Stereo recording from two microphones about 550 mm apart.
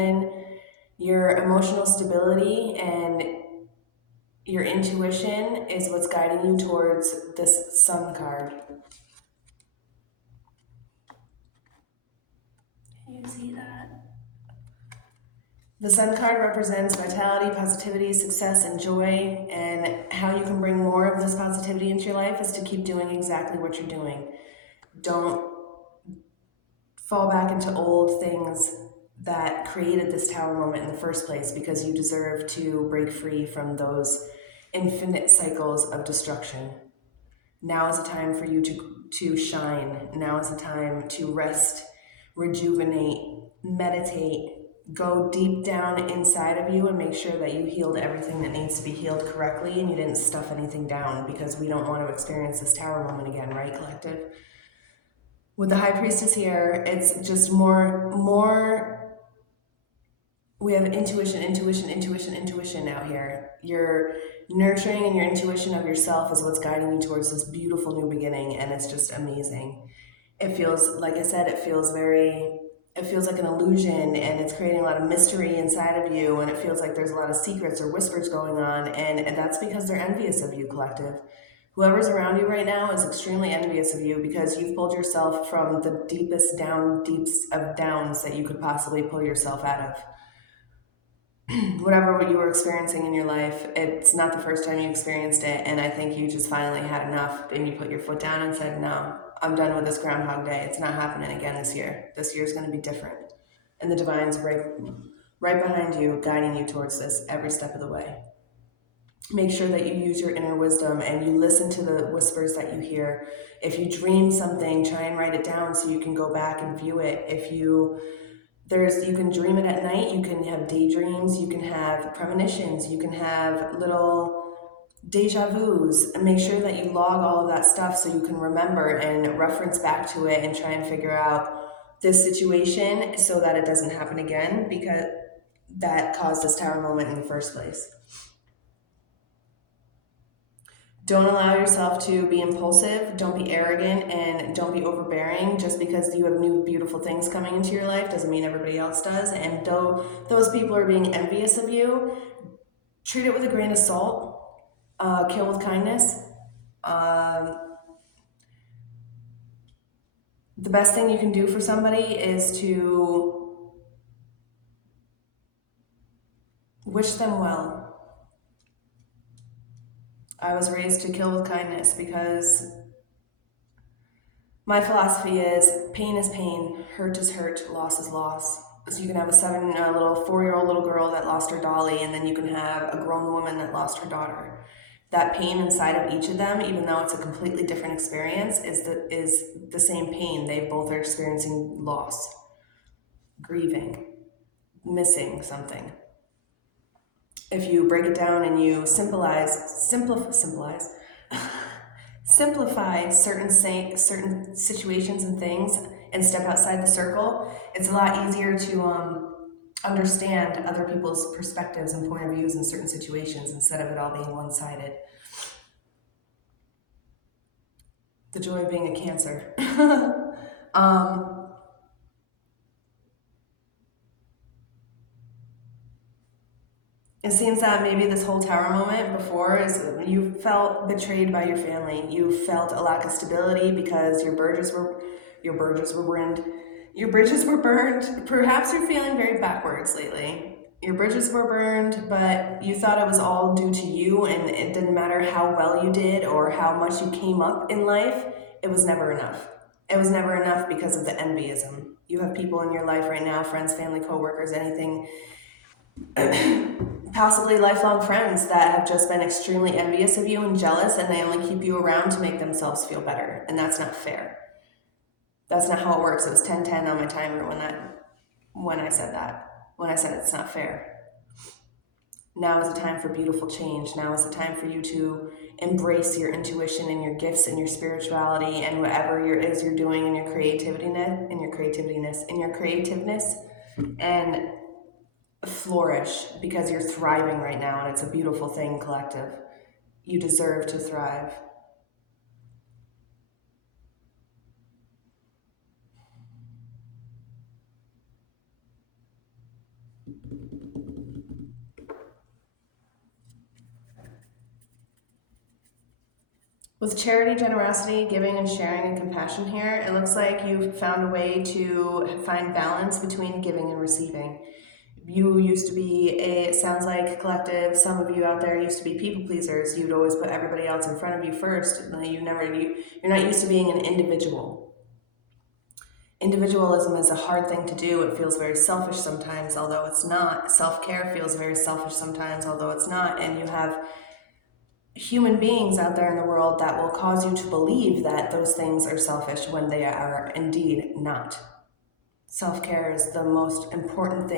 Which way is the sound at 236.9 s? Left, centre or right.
Right.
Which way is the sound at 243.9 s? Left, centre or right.
Right.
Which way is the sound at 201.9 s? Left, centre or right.
Right.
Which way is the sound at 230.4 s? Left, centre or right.
Right.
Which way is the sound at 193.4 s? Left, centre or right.
Right.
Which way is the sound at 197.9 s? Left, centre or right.
Right.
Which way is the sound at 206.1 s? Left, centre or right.
Right.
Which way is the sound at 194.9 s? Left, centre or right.
Right.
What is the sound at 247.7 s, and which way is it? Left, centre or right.
A woman's voice, right.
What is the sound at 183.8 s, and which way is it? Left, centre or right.
Speech, right.